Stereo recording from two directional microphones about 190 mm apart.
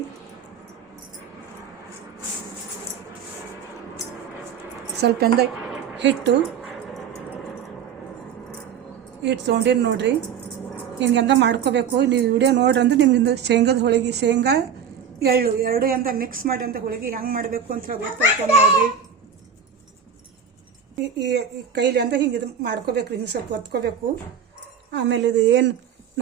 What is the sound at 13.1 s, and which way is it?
A woman's voice, 60° right (ahead or behind).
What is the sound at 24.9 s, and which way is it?
A woman's voice, 70° right (ahead or behind).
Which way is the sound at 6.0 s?
65° right (ahead or behind).